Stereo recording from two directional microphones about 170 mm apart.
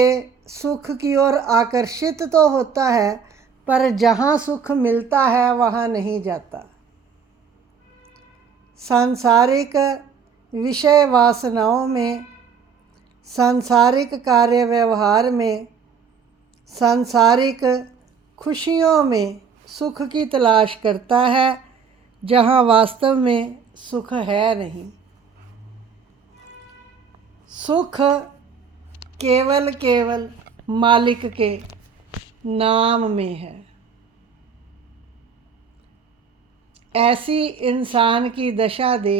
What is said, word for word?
सुख की ओर आकर्षित तो होता है, पर जहाँ सुख मिलता है वहाँ नहीं जाता। सांसारिक विषय वासनाओं में, सांसारिक कार्य व्यवहार में, सांसारिक खुशियों में सुख की तलाश करता है, जहाँ वास्तव में सुख है नहीं। सुख केवल केवल मालिक के नाम में है। ऐसी इंसान की दशा देख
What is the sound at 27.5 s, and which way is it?
A woman's voice, 25° right (ahead or behind).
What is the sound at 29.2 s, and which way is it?
A woman's voice, 40° right (ahead or behind).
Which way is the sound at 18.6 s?
25° right (ahead or behind).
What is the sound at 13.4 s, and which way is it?
Speech, 20° right (ahead or behind).